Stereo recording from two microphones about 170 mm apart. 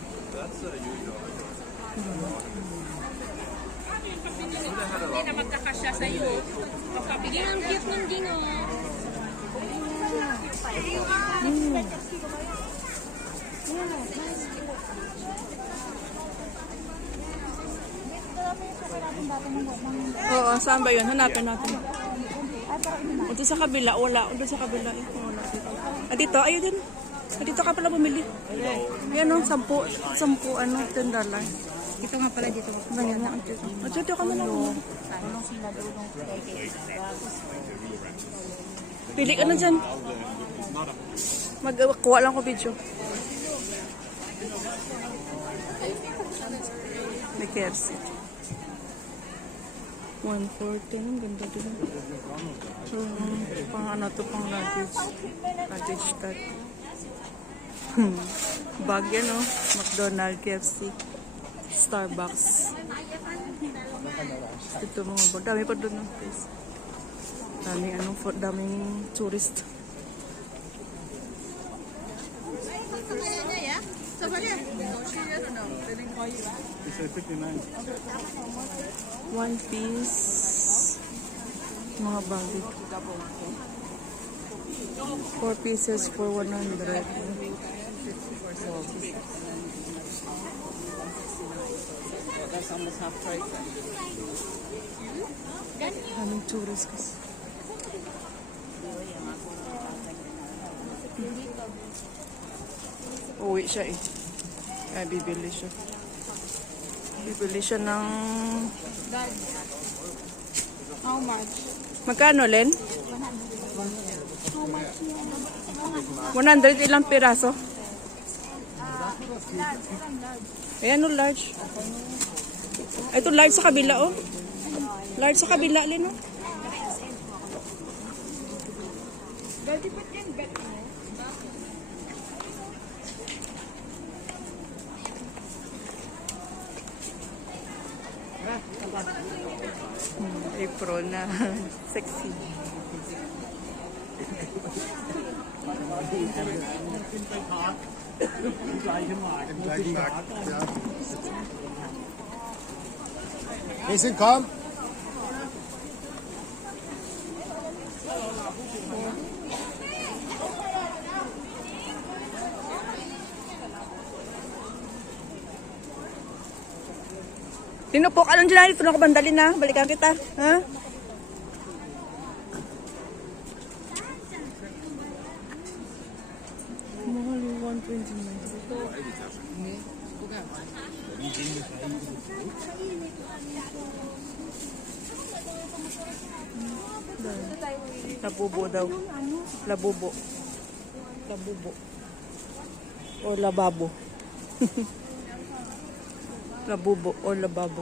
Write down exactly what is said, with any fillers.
Hindi na magkakasya sa'yo. Kapabigyan ang cute ng gingo. Oo, saan ba yun? Hanapin natin. Ito sa kabila, wala. Ito sa kabila. At dito, ayun din. At dito ka pala bumili. Yan o, sampu, sampu, ano, ten dollar. Ito nga pala dito. Ganyan na. At dito ka na lang. Pili ka na dyan. Magkuha lang ko video. May K F C. one forty. Ang ganda din. So, pang ano to, pang luggage. Luggage tag. Hmm. Bag yan o. McDonald's, K F C, Starbucks. Ito mga bag. Dami pa doon. Daming ano, daming tourist. One piece. Mga bag dito. Four pieces for one hundred. That's almost half price. Daming tourist kasi. Uwi siya eh. Kaya bibili siya. Bibili siya ng... How much? Magkano, Len? one hundred ilang piraso? Ayan o, large. Ito large sa kabila o. Large sa kabila, Len o. Hmm, apron na sexy. Jason, come. Tinupok, anong dyan? Ito na ako bandalin na. Balikan kita. Ha? Mahal yung one twenty-nine. Labubo daw. Labubo. Labubo. O lababo. Labubo o lababo.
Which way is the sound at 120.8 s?
30° right (ahead or behind).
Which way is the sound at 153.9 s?
15° left (ahead or behind).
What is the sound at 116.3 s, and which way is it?
Speech, 30° right (ahead or behind).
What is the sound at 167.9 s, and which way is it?
Speech, 5° left (ahead or behind).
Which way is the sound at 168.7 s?
15° left (ahead or behind).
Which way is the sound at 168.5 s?
5° right (ahead or behind).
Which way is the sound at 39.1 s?
35° right (ahead or behind).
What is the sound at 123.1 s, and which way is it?
Speech, 35° right (ahead or behind).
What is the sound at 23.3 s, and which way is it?
Speech, 35° right (ahead or behind).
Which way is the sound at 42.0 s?
5° right (ahead or behind).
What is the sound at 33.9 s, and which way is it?
Speech, 30° right (ahead or behind).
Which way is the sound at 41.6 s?
25° right (ahead or behind).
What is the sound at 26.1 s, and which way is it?
Speech, 35° right (ahead or behind).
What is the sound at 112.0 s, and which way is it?
Speech, 30° right (ahead or behind).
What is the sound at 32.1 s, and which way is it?
Speech, 75° right (ahead or behind).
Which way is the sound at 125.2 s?
40° right (ahead or behind).